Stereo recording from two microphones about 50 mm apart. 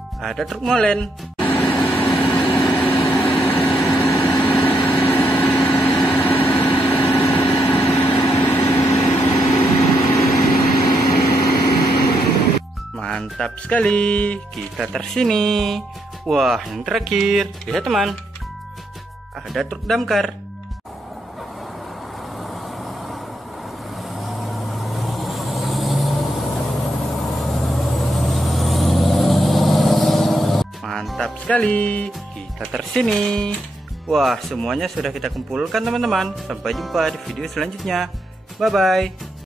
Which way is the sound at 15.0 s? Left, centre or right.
Centre.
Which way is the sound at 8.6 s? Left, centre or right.
Left.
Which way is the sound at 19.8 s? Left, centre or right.
Centre.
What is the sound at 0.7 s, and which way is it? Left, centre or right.
Music, left.